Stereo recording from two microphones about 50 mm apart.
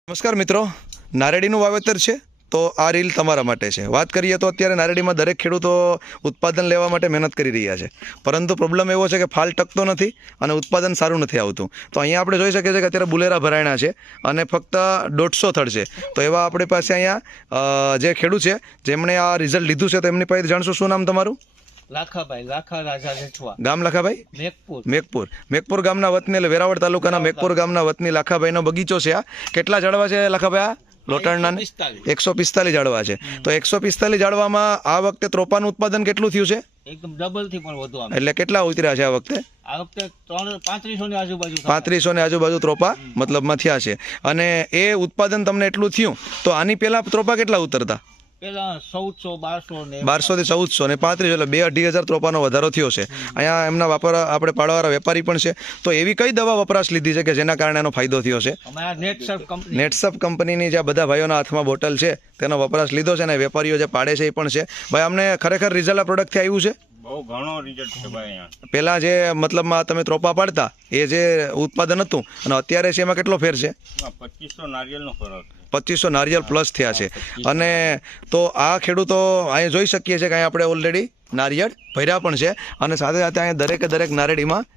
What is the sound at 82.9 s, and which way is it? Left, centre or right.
Speech, left.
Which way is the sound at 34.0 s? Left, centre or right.
Centre.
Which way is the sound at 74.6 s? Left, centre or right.
Centre.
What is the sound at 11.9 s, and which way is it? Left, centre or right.
A man's voice, left.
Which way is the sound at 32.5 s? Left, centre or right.
Left.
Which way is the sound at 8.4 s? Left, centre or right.
Left.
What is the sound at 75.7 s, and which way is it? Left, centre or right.
A man's voice, left.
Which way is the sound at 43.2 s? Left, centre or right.
Left.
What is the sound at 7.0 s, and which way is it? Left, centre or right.
Speech, left.